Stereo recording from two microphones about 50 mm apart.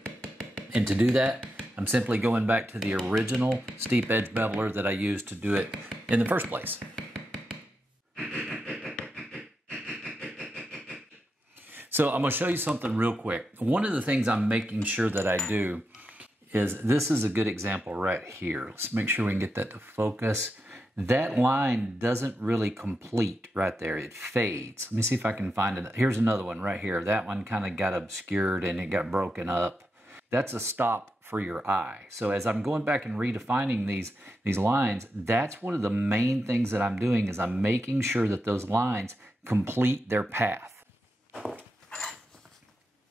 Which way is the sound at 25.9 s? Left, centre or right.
Right.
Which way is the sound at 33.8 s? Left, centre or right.
Right.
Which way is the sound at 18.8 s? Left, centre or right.
Right.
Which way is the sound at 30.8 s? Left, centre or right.
Right.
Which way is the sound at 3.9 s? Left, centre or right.
Right.